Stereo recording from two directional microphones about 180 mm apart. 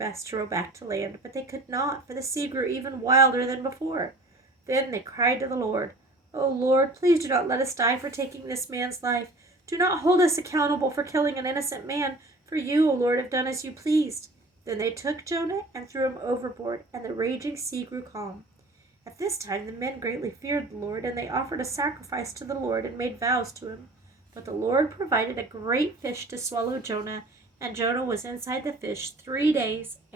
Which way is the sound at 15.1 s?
15° right (ahead or behind).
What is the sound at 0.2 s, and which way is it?
A woman's voice, 15° right (ahead or behind).